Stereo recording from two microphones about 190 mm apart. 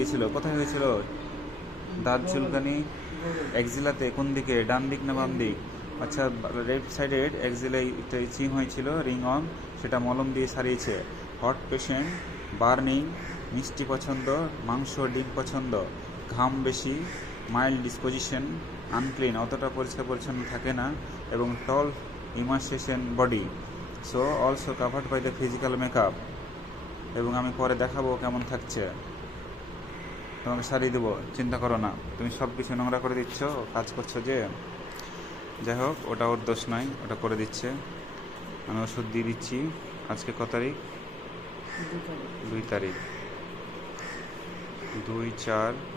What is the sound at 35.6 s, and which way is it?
Speech, 5° left (ahead or behind).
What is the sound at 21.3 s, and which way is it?
Speech, 20° left (ahead or behind).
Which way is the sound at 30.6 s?
20° left (ahead or behind).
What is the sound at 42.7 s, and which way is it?
Speech, 5° right (ahead or behind).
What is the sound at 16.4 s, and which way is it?
Speech, 20° left (ahead or behind).